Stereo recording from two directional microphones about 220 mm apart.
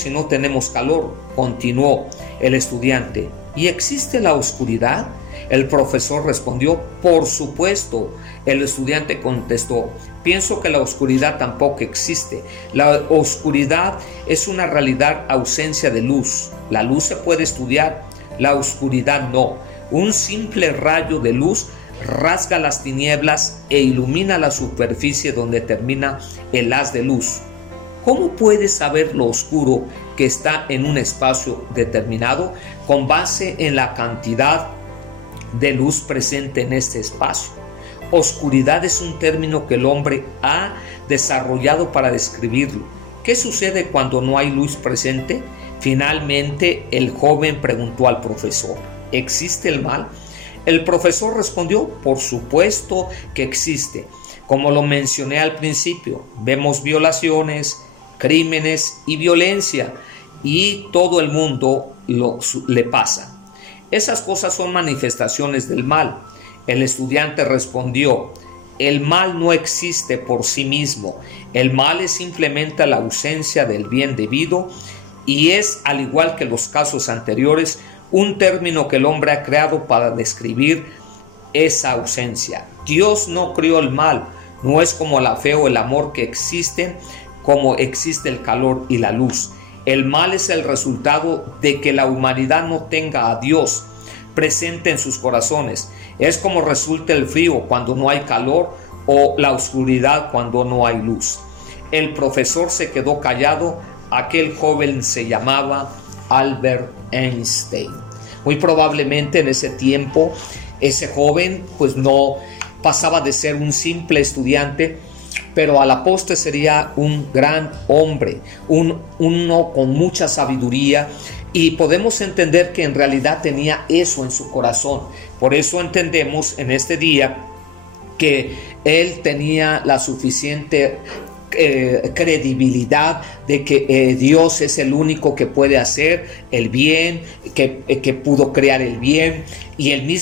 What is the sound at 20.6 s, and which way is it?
Speech, 45° left (ahead or behind).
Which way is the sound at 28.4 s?
45° left (ahead or behind).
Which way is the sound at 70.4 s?
45° left (ahead or behind).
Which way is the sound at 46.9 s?
45° left (ahead or behind).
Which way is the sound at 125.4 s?
40° left (ahead or behind).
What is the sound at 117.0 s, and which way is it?
Speech, 40° left (ahead or behind).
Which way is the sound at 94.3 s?
45° left (ahead or behind).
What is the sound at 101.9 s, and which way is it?
Speech, 45° left (ahead or behind).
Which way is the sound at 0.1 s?
40° left (ahead or behind).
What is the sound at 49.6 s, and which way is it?
Speech, 45° left (ahead or behind).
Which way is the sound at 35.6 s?
45° left (ahead or behind).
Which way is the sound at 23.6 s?
45° left (ahead or behind).